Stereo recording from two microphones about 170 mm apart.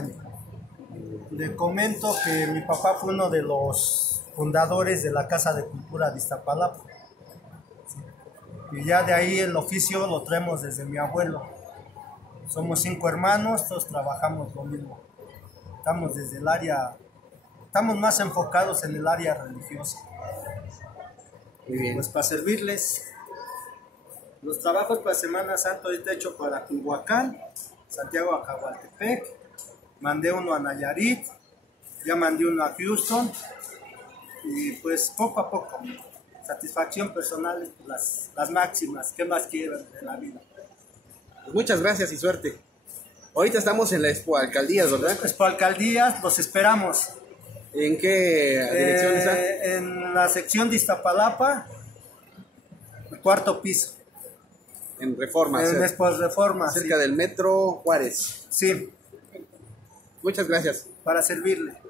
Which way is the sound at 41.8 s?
20° right (ahead or behind).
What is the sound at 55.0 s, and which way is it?
Speech, 15° right (ahead or behind).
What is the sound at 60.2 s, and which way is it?
Speech, 20° right (ahead or behind).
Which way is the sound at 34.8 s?
5° left (ahead or behind).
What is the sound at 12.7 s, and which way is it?
Speech, 5° left (ahead or behind).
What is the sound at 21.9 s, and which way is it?
Speech, 45° left (ahead or behind).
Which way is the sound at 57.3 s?
30° right (ahead or behind).